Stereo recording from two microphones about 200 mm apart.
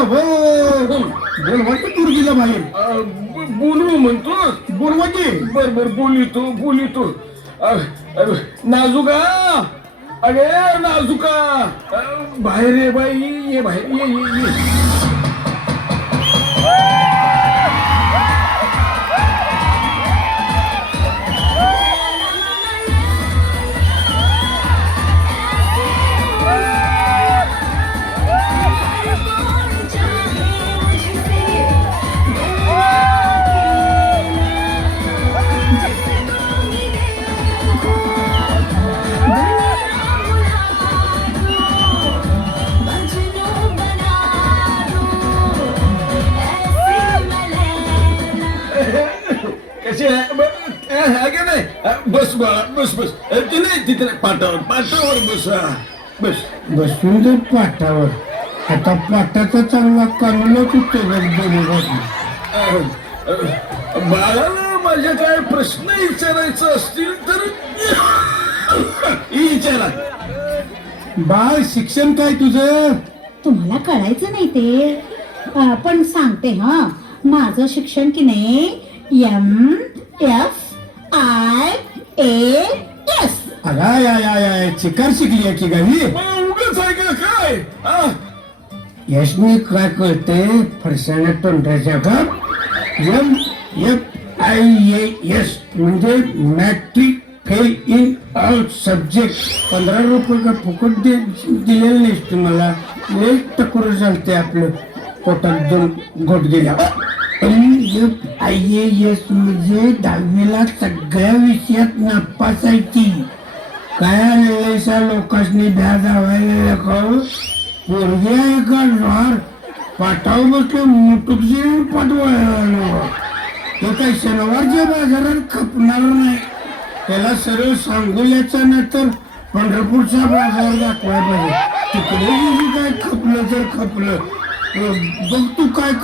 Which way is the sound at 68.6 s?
25° right (ahead or behind).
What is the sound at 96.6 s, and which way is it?
Music, 25° right (ahead or behind).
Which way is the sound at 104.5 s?
25° right (ahead or behind).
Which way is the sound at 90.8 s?
25° right (ahead or behind).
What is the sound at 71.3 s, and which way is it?
A man's voice, 25° right (ahead or behind).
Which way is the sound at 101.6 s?
25° right (ahead or behind).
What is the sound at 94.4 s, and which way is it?
Music, 25° right (ahead or behind).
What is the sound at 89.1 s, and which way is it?
A man's voice, 25° right (ahead or behind).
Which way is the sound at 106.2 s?
25° right (ahead or behind).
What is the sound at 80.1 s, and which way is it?
A man's voice, 25° right (ahead or behind).